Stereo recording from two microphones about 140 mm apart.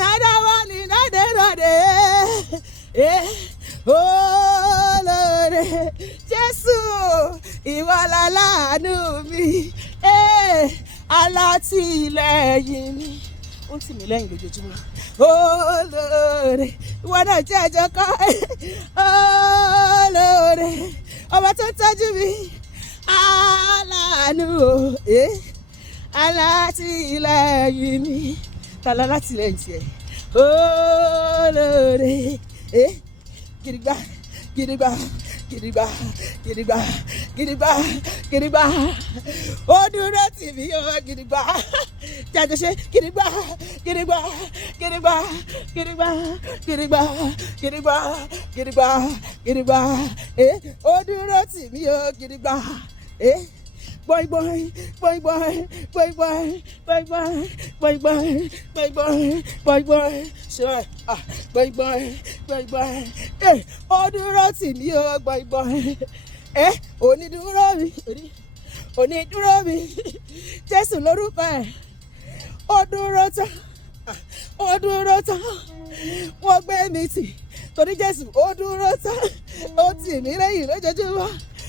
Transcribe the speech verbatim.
Nadawani naderade. Eh. Oh Lord. Jesus. Ìwọ láláàánú mi. Eh. Alátìlẹ́yìn mi. Ó tì mí lẹ́yìn lójoojúmọ́. Oh Lord. Ìwọ náà jẹ́ àjọ kan. Oh Lord. Ọba tó tọ́jú mi. Aláàánú o. Eh. Alátìlẹ́yìn mi. Tala látìlẹ́yìn tiẹ̀. Oh Lord. Eh. Gidigba. Gidigba. Gidigba. Gidigba. Gidigba. Gidigba. Ó dúró tì mí o. Gidigba. Jáde ṣe gidigba. Gidigba. Gidigba. Gidigba. Gidigba. Gidigba. Gidigba. Gidigba. Eh. Ó dúró tì mí o. Gidigba. Eh. Boy boy, boy boy, boy boy, boy boy, boy boy, boy boy, boy boy, sure, ah, boy boy, boy boy, eh, ó dúró tì mí o, boy boy, eh, onídúró mi, onídúró mi, Jésù lórúkọ ẹ̀, ó dúró tán, ó dúró tán, wọ́n gbé mi tì, torí Jésù ó dúró tán, ó tì mí lẹ́yìn lójoojúmọ́.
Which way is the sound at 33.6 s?
30° left (ahead or behind).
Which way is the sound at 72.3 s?
25° left (ahead or behind).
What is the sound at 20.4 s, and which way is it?
A woman's voice, 25° left (ahead or behind).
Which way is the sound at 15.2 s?
30° left (ahead or behind).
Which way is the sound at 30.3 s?
30° left (ahead or behind).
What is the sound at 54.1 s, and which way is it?
Music, 25° left (ahead or behind).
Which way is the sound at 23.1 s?
35° left (ahead or behind).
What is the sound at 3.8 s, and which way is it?
Music, 30° left (ahead or behind).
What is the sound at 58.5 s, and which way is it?
Speech, 40° left (ahead or behind).